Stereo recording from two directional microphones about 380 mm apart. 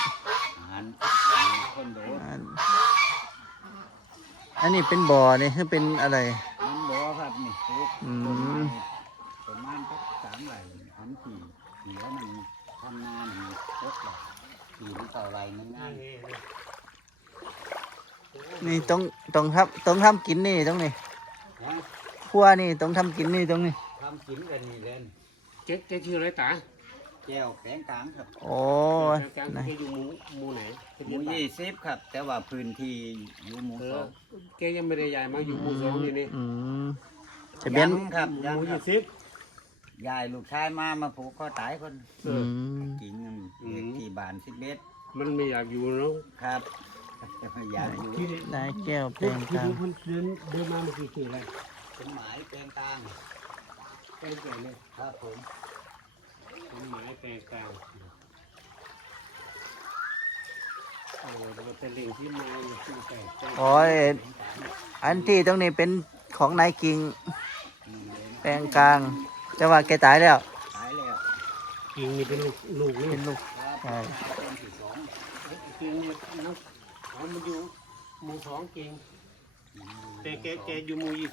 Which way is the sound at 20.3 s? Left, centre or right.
Centre.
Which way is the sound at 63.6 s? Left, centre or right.
Centre.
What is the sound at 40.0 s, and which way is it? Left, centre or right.
Speech, centre.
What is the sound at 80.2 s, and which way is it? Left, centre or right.
Speech, centre.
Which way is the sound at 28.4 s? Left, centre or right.
Centre.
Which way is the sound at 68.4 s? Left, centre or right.
Centre.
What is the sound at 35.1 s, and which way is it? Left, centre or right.
Speech, left.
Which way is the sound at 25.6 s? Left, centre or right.
Left.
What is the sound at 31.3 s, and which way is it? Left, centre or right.
Speech, centre.